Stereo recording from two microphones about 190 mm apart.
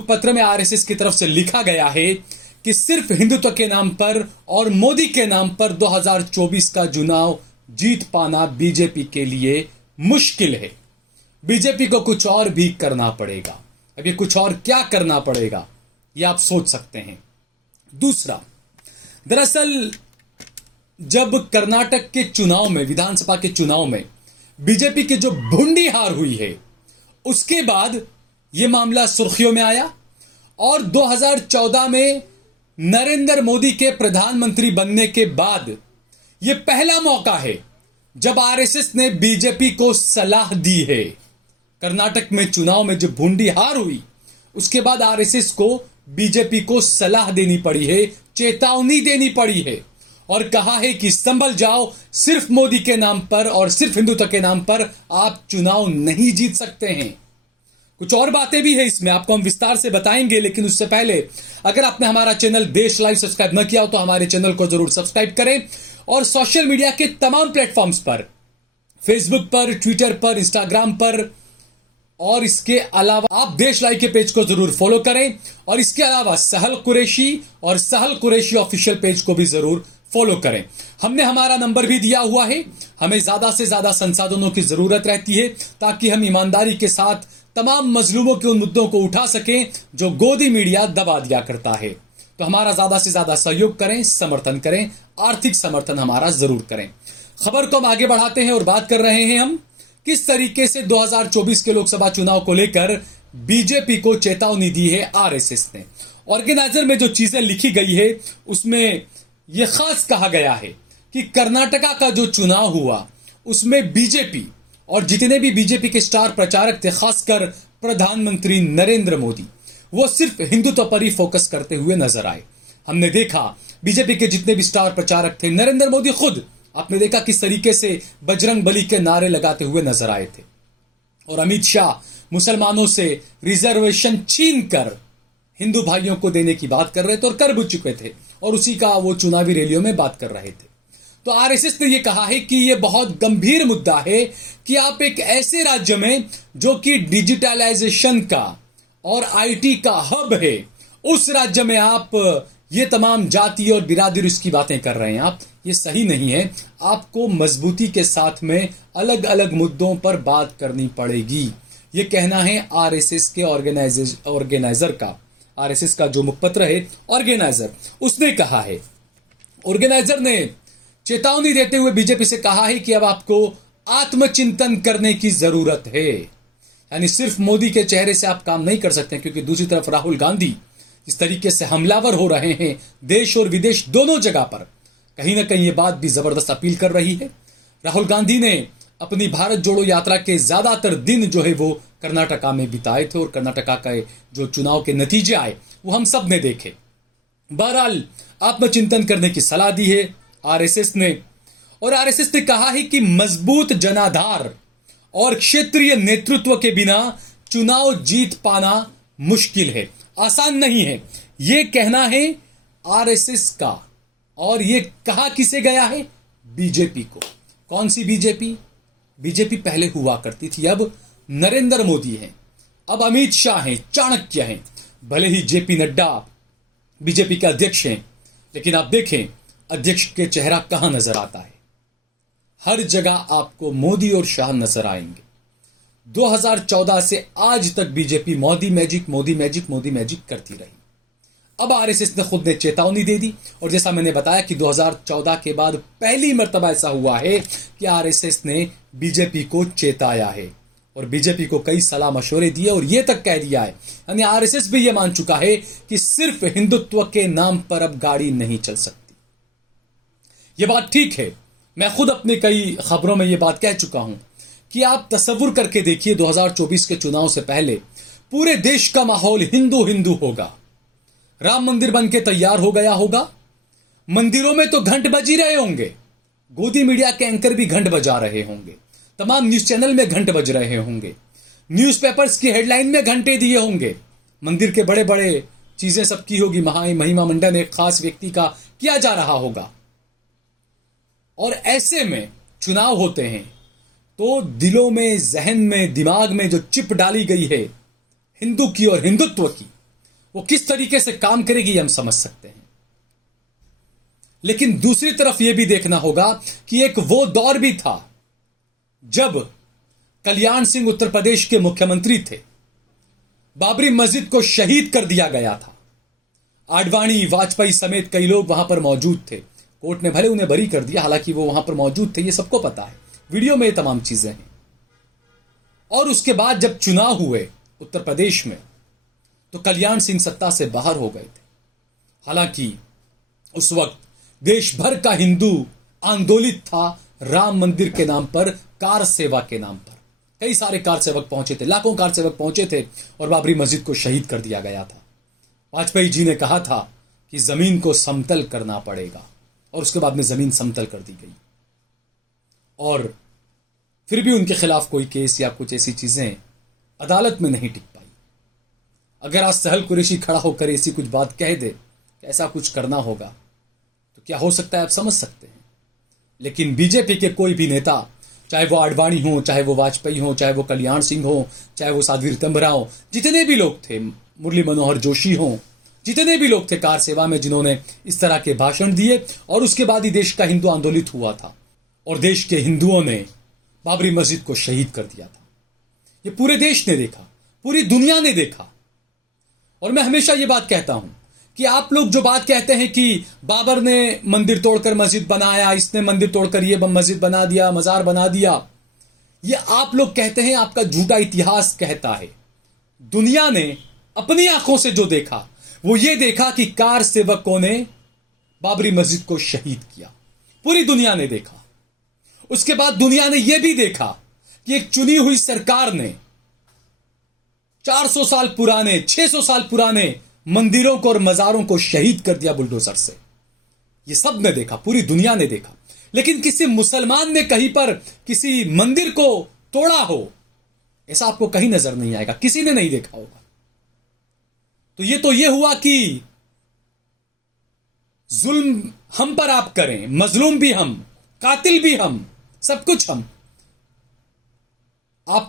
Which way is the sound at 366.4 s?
60° right (ahead or behind).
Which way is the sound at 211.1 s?
55° right (ahead or behind).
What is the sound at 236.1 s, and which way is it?
Speech, 55° right (ahead or behind).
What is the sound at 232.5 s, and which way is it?
Speech, 60° right (ahead or behind).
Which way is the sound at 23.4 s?
60° right (ahead or behind).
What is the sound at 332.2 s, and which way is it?
A man's voice, 55° right (ahead or behind).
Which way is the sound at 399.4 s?
60° right (ahead or behind).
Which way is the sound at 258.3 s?
55° right (ahead or behind).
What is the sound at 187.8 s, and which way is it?
Speech, 55° right (ahead or behind).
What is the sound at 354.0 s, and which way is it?
A man's voice, 55° right (ahead or behind).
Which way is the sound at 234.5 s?
55° right (ahead or behind).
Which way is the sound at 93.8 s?
55° right (ahead or behind).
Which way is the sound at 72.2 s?
55° right (ahead or behind).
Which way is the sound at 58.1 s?
55° right (ahead or behind).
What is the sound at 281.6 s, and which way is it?
A man's voice, 60° right (ahead or behind).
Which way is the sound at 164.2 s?
55° right (ahead or behind).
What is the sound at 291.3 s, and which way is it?
A man's voice, 60° right (ahead or behind).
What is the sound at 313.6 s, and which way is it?
Speech, 55° right (ahead or behind).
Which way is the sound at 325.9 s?
55° right (ahead or behind).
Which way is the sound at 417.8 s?
60° right (ahead or behind).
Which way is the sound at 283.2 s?
40° right (ahead or behind).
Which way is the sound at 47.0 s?
55° right (ahead or behind).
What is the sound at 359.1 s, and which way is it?
Speech, 55° right (ahead or behind).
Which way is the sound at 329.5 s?
55° right (ahead or behind).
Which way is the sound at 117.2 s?
55° right (ahead or behind).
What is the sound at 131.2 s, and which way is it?
Speech, 55° right (ahead or behind).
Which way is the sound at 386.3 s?
55° right (ahead or behind).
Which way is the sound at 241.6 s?
55° right (ahead or behind).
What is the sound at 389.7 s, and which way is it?
Speech, 60° right (ahead or behind).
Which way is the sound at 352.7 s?
55° right (ahead or behind).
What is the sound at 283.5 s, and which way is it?
A man's voice, 55° right (ahead or behind).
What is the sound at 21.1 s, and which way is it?
Speech, 60° right (ahead or behind).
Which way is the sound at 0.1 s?
55° right (ahead or behind).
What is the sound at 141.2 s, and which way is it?
Speech, 55° right (ahead or behind).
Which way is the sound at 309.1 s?
60° right (ahead or behind).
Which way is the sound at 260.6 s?
55° right (ahead or behind).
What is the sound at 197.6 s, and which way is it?
Speech, 60° right (ahead or behind).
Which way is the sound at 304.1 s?
60° right (ahead or behind).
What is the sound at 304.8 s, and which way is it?
Speech, 55° right (ahead or behind).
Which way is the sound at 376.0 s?
60° right (ahead or behind).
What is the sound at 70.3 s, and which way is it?
Speech, 60° right (ahead or behind).